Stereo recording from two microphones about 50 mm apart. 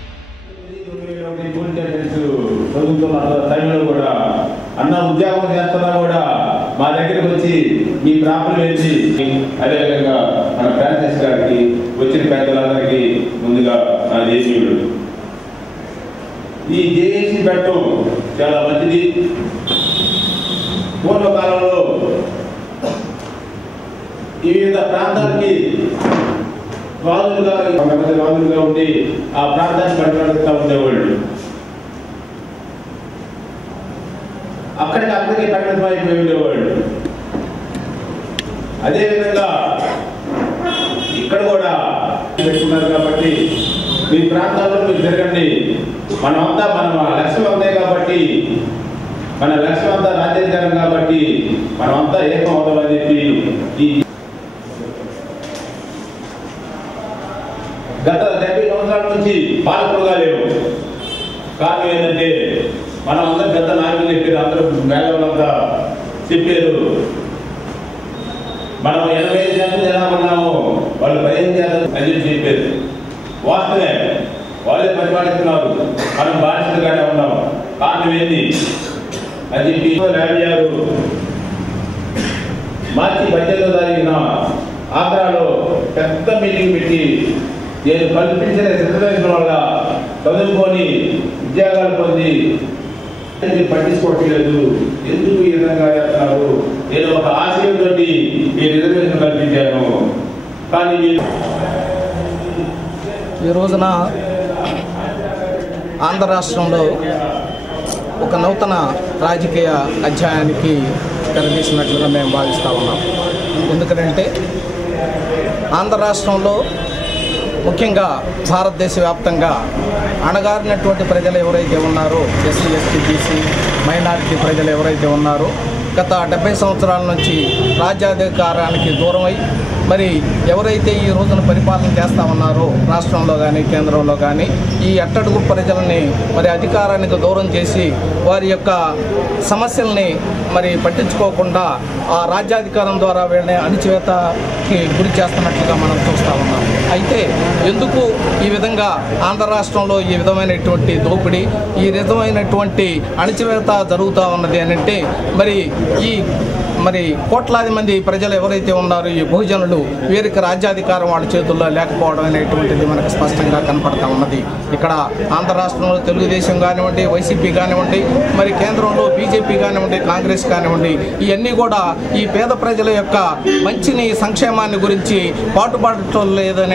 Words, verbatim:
అన్న ఉద్యోగం చేస్తున్నా కూడా మా దగ్గరకు వచ్చి మీ ప్రాబ్లం ఏంటి, అదేవిధంగా మన ఫ్రాన్సిస్ గారికి వచ్చిన పెద్దలందరికీ ముందుగా నా జేసీలు. ఈ జేఏసీ పెట్టడం చాలా మంచిది. పూర్వకాలంలో ఈ వివిధ ప్రాంతాలకి రాజులుగా కొంతమంది రాజులుగా ఉండి ఆ ప్రాంతాన్ని పరిపాలిస్తూ ఉండేవాళ్ళు. అక్కడికి అక్కడికి పరిమితమైపోయి ఉండేవాళ్ళు. అదేవిధంగా ఇక్కడ కూడా పెట్టుకున్నారు కాబట్టి మీ ప్రాంతాల్లో మీరు జరగండి. మనమంతా మన లక్ష్యం అంతే కాబట్టి మన లక్ష్యం అంతా రాజ్యాధికారం కాబట్టి మనమంతా ఏకం అవుతామని చెప్పి ఈ గత డెబ్బై సంవత్సరాల నుంచి పాలకులుగా లేవు. కారణం ఏంటంటే మనం అందరం గత నాయకులు చెప్పారు, అందరూ మేఘాలంతా చెప్పారు. మనం ఎనభై ఐదు శాతం ఎలా ఉన్నాము, వాళ్ళు పదిహేను శాతం అని చెప్పి చెప్పారు. వాస్తవే, వాళ్ళే పరిపాలిస్తున్నారు, మనం బాధ్యతగానే ఉన్నాం. కారణం ఏంటి అని చెప్పి యాభై ఆరు మార్చి పద్దెనిమిదో తారీఖున ఆంధ్రాలో పెద్ద మీటింగ్ పెట్టి నేను కల్పించిన రిజర్వేషన్ వల్ల చదువుకొని ఉద్యోగాలు పొంది పట్టించుకోవట్లేదు, ఎందుకు ఈ విధంగా చేస్తున్నారు, నేను ఒక ఆశయంతో ఈ రిజర్వేషన్ కల్పించాను. కానీ ఈ రోజున ఆంధ్ర రాష్ట్రంలో ఒక నూతన రాజకీయ అధ్యాయానికి తెరదీసినట్లుగా మేము భావిస్తూ ఉన్నాం. ఎందుకంటే ఆంధ్ర రాష్ట్రంలో ముఖ్యంగా భారతదేశ వ్యాప్తంగా అణగారినటువంటి ప్రజలు ఎవరైతే ఉన్నారో, ఎస్సీ ఎస్టీ బీసీ మైనారిటీ ప్రజలు ఎవరైతే ఉన్నారో గత డెబ్బై సంవత్సరాల నుంచి రాజ్యాధికారానికి దూరమై మరి ఎవరైతే ఈ రోజున పరిపాలన చేస్తూ ఉన్నారో రాష్ట్రంలో కానీ కేంద్రంలో కానీ ఈ అట్టడుగు ప్రజలని మరి అధికారానికి దూరం చేసి వారి యొక్క సమస్యల్ని మరి పట్టించుకోకుండా ఆ రాజ్యాధికారం ద్వారా వీళ్ళని అణిచివేతకి గురి చేస్తున్నట్లుగా మనం చూస్తూ ఉన్నాం. అయితే ఎందుకు ఈ విధంగా ఆంధ్ర రాష్ట్రంలో ఈ విధమైనటువంటి దోపిడీ, ఈ విధమైనటువంటి అణిచివేత జరుగుతూ ఉన్నది అని అంటే మరి ఈ మరి కోట్లాది మంది ప్రజలు ఎవరైతే ఉన్నారో ఈ బహుజనులు వీరికి రాజ్యాధికారం వాళ్ళ చేతుల్లో లేకపోవడం అనేటువంటిది మనకు స్పష్టంగా కనపడతా ఉన్నది. ఇక్కడ ఆంధ్ర రాష్ట్రంలో తెలుగుదేశం కానివ్వండి, వైసీపీ కానివ్వండి, మరి కేంద్రంలో బీజేపీ కానివ్వండి, కాంగ్రెస్ కానివ్వండి, ఇవన్నీ కూడా ఈ పేద ప్రజల యొక్క మంచిని సంక్షేమాన్ని గురించి పాటుపడటం లేదని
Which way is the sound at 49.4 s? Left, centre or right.
Centre.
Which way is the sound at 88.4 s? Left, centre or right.
Centre.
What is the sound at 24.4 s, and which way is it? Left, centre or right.
A man's voice, centre.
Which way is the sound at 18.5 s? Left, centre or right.
Centre.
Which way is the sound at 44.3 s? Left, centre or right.
Centre.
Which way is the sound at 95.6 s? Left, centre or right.
Centre.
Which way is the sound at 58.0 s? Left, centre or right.
Centre.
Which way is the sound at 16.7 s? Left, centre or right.
Centre.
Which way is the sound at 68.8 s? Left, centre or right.
Centre.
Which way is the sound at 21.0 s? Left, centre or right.
Centre.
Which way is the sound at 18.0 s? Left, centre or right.
Right.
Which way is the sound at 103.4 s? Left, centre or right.
Centre.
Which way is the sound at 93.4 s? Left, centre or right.
Centre.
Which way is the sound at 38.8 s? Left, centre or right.
Centre.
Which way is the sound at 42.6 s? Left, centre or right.
Centre.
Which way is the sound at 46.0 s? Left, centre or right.
Centre.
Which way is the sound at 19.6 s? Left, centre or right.
Right.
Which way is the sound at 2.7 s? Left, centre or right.
Right.